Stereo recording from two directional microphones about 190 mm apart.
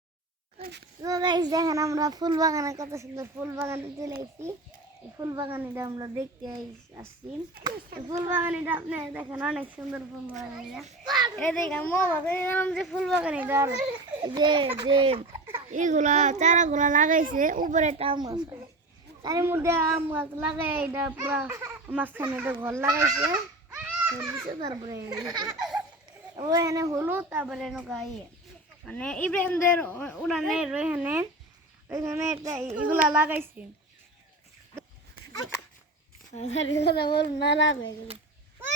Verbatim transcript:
তো গাইস দেখেন আমরা ফুল বাগানে কত সুন্দর ফুল বাগানে চলে এসেছি। ফুল বাগানিটা আমরা দেখতে আসছি। ফুল বাগানিটা আপনি দেখেন অনেক সুন্দর ফুল বাগানিটা। এই দেখেন মজা গেলাম যে ফুল বাগানিটা যে যে এইগুলা চারাগুলা লাগাইছে উপরে একটা আম গাছ, তার মধ্যে আম গাছ লাগাই এটা পুরা মাঝখানে একটা ঘর লাগাইছে দিচ্ছে। তারপরে ওখানে হলুদ, তারপরে নৌকা ইয়ে মানে ইব্রাহিমদের উড়ানের ওইখানে ওইখানে একটা এগুলা লাগাইছে। কথা বল না রাগ হয়ে গেল।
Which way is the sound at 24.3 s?
20° right (ahead or behind).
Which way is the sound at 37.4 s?
70° left (ahead or behind).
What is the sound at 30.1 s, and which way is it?
A child's voice, centre (ahead or behind).